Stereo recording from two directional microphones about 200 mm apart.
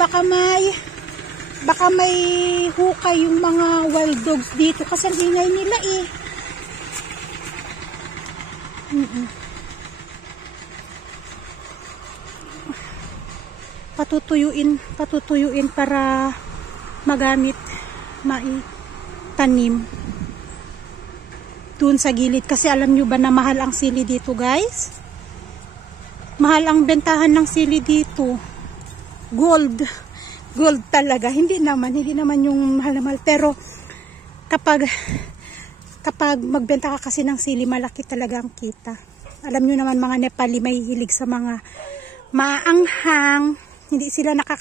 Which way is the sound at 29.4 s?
15° left (ahead or behind).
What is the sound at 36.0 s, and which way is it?
Speech, 15° left (ahead or behind).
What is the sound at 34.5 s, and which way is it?
Speech, 5° left (ahead or behind).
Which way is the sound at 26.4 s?
Centre (ahead or behind).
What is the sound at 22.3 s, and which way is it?
Speech, 5° left (ahead or behind).